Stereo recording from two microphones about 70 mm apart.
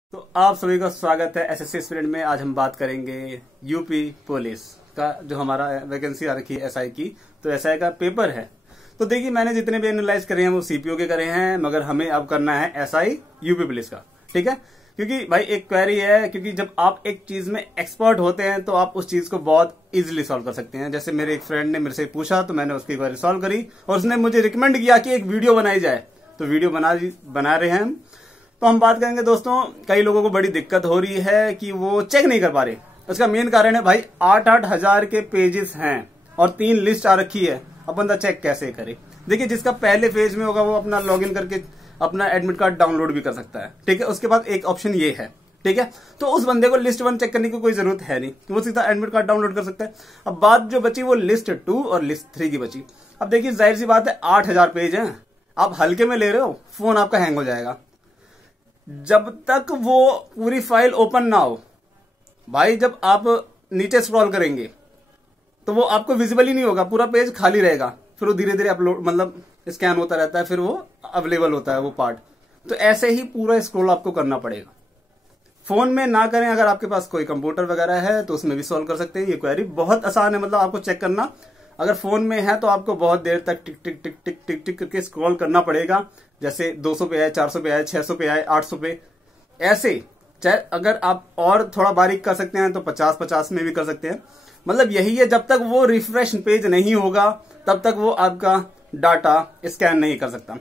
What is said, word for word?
तो आप सभी का स्वागत है एसएससी एस्पिरेंट में। आज हम बात करेंगे यूपी पुलिस का जो हमारा वैकेंसी आ रखी है एसआई की। तो एसआई का पेपर है। तो देखिए मैंने जितने भी एनालाइज करे हैं वो सीपीओ के करे हैं, मगर हमें अब करना है एसआई यूपी पुलिस का। ठीक है, क्योंकि भाई एक क्वेरी है, क्योंकि जब आप एक चीज में एक्सपर्ट होते हैं तो आप उस चीज को बहुत इजीली सॉल्व कर सकते हैं। जैसे मेरे एक फ्रेंड ने मेरे से पूछा तो मैंने उसकी क्वेरी सॉल्व करी और उसने मुझे रिकमेंड किया कि एक वीडियो बनाई जाए, तो वीडियो बना बना रहे हैं हम। तो हम बात करेंगे दोस्तों, कई लोगों को बड़ी दिक्कत हो रही है कि वो चेक नहीं कर पा रहे। उसका मेन कारण है भाई आठ आठ हजार के पेजेस हैं और तीन लिस्ट आ रखी है, अब बंदा चेक कैसे करे। देखिए जिसका पहले फेज में होगा वो अपना लॉगिन करके अपना एडमिट कार्ड डाउनलोड भी कर सकता है। ठीक है, उसके बाद एक ऑप्शन ये है। ठीक है, तो उस बंदे को लिस्ट वन चेक करने की कोई जरूरत है नहीं, वो सीधा एडमिट कार्ड डाउनलोड कर सकता है। अब बात जो बची वो लिस्ट टू और लिस्ट थ्री की बची। अब देखिए जाहिर सी बात है आठ हजार पेज है, आप हल्के में ले रहे हो, फोन आपका हैंग हो जाएगा। जब तक वो पूरी फाइल ओपन ना हो भाई, जब आप नीचे स्क्रॉल करेंगे तो वो आपको विजिबल ही नहीं होगा, पूरा पेज खाली रहेगा। फिर वो धीरे धीरे अपलोड मतलब स्कैन होता रहता है, फिर वो अवेलेबल होता है वो पार्ट। तो ऐसे ही पूरा स्क्रॉल आपको करना पड़ेगा। फोन में ना करें, अगर आपके पास कोई कंप्यूटर वगैरह है तो उसमें भी सॉल्व कर सकते हैं। ये क्वेरी बहुत आसान है, मतलब आपको चेक करना अगर फोन में है तो आपको बहुत देर तक टिक टिक टिक टिक टिक टिक करके स्क्रॉल करना पड़ेगा। जैसे दो सौ पे आए, चार सौ पे आए, छह सौ पे आए, आठ सौ पे, ऐसे। चाहे अगर आप और थोड़ा बारीक कर सकते हैं तो पचास पचास में भी कर सकते हैं। मतलब यही है, जब तक वो रिफ्रेश पेज नहीं होगा तब तक वो आपका डाटा स्कैन नहीं कर सकता।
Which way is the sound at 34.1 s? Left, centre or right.
Centre.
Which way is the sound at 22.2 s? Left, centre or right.
Centre.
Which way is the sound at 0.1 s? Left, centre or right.
Centre.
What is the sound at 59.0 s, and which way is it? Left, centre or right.
Speech, centre.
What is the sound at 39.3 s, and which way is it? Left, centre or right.
Speech, centre.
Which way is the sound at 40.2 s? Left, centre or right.
Centre.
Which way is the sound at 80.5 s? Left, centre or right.
Centre.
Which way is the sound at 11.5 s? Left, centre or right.
Centre.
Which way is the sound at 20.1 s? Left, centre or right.
Centre.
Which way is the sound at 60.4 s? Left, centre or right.
Centre.